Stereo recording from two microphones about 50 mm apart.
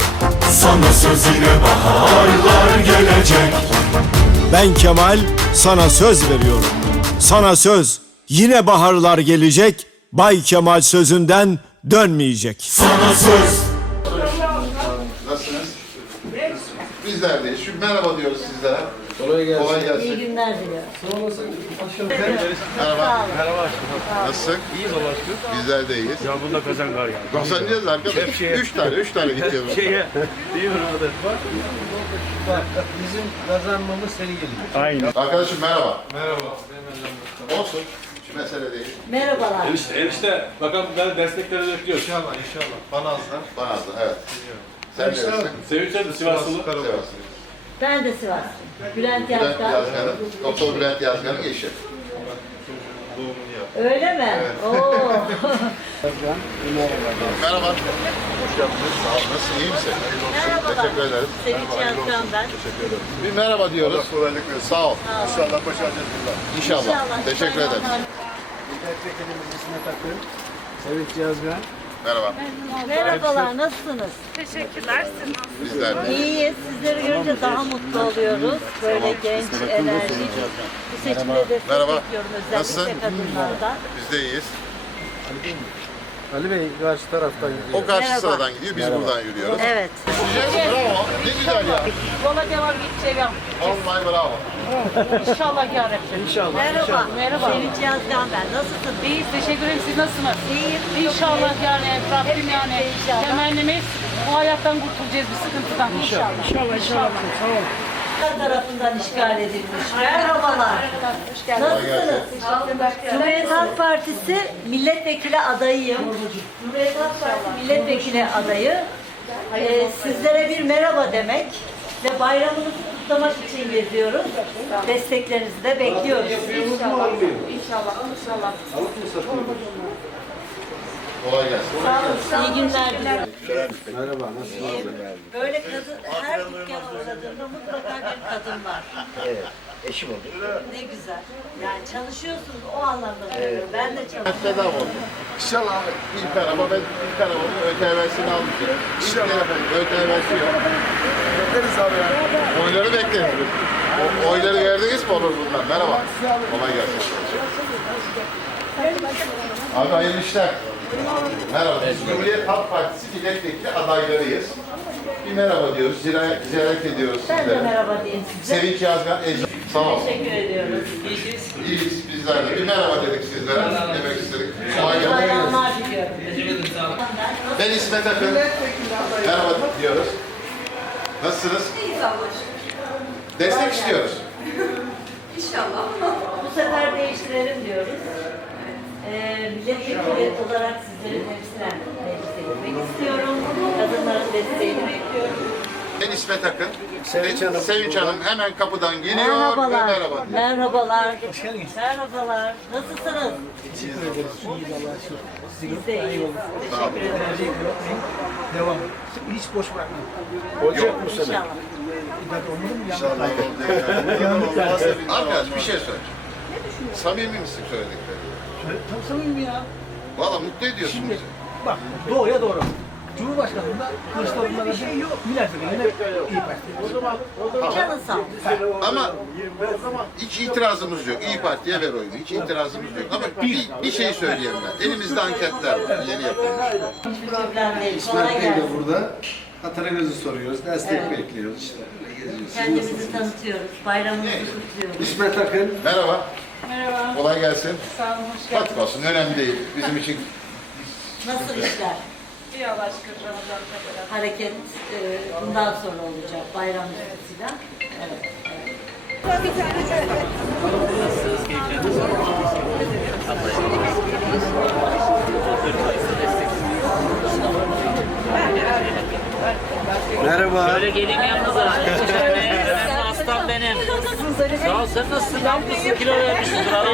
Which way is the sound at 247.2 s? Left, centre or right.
Left.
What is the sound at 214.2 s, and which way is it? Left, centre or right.
Speech, centre.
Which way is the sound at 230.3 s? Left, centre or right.
Centre.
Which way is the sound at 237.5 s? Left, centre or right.
Centre.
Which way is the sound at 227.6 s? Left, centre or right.
Right.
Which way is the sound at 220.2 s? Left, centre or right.
Centre.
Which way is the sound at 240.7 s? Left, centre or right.
Centre.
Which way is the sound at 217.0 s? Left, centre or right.
Right.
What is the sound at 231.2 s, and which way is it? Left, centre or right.
Speech, centre.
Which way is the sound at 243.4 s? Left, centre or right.
Centre.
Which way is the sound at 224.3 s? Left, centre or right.
Left.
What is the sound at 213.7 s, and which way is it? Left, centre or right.
Speech, right.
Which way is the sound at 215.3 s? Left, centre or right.
Right.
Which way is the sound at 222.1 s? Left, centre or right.
Left.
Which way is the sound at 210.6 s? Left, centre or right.
Right.